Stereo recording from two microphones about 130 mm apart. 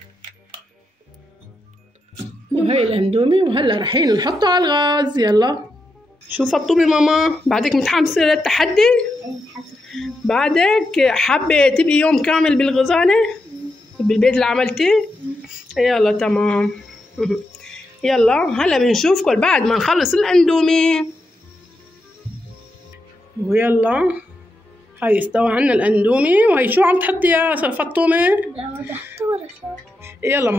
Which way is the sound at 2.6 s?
50° right (ahead or behind).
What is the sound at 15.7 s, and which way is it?
Speech, centre (ahead or behind).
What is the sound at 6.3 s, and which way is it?
A woman's voice, 10° right (ahead or behind).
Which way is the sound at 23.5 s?
15° right (ahead or behind).